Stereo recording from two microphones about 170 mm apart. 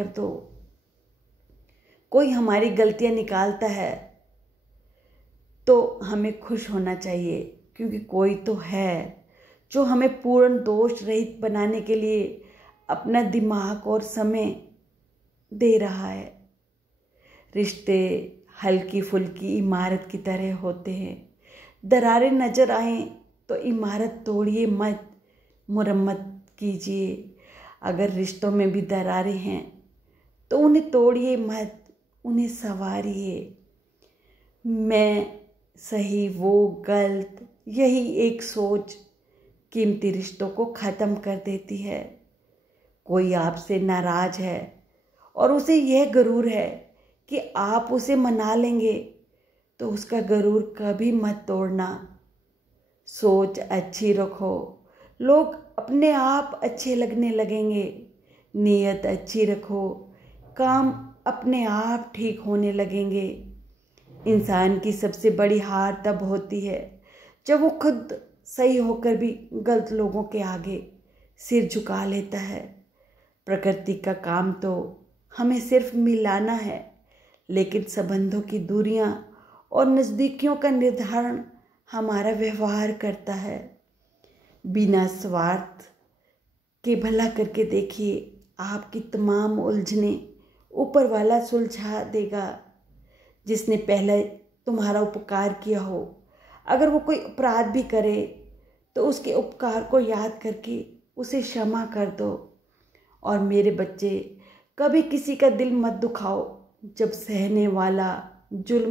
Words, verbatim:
तो कोई हमारी गलतियां निकालता है तो हमें खुश होना चाहिए, क्योंकि कोई तो है जो हमें पूर्ण दोष रहित बनाने के लिए अपना दिमाग और समय दे रहा है। रिश्ते हल्की फुल्की इमारत की तरह होते हैं, दरारें नजर आएं तो इमारत तोड़िए मत, मुरम्मत कीजिए। अगर रिश्तों में भी दरारें हैं तो उन्हें तोड़िए मत, उन्हें संवारिए। मैं सही वो गलत, यही एक सोच कीमती रिश्तों को ख़त्म कर देती है। कोई आपसे नाराज है और उसे यह गरूर है कि आप उसे मना लेंगे, तो उसका गरूर कभी मत तोड़ना। सोच अच्छी रखो, लोग अपने आप अच्छे लगने लगेंगे। नीयत अच्छी रखो, काम अपने आप ठीक होने लगेंगे। इंसान की सबसे बड़ी हार तब होती है जब वो खुद सही होकर भी गलत लोगों के आगे सिर झुका लेता है। प्रकृति का काम तो हमें सिर्फ मिलाना है, लेकिन संबंधों की दूरियां और नज़दीकियों का निर्धारण हमारा व्यवहार करता है। बिना स्वार्थ के भला करके देखिए, आपकी तमाम उलझने ऊपर वाला सुलझा देगा। जिसने पहले तुम्हारा उपकार किया हो, अगर वो कोई अपराध भी करे तो उसके उपकार को याद करके उसे क्षमा कर दो। और मेरे बच्चे, कभी किसी का दिल मत दुखाओ। जब सहने वाला जुल्म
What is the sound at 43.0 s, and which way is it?
A woman's voice, 15° right (ahead or behind).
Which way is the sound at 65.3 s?
15° right (ahead or behind).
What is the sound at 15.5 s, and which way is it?
Speech, 15° right (ahead or behind).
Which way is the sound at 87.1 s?
20° right (ahead or behind).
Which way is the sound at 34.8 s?
15° right (ahead or behind).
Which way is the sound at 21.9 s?
15° right (ahead or behind).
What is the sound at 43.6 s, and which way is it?
A woman's voice, 15° right (ahead or behind).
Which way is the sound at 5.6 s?
15° right (ahead or behind).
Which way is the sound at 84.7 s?
20° right (ahead or behind).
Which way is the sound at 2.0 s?
15° right (ahead or behind).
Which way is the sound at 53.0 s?
15° right (ahead or behind).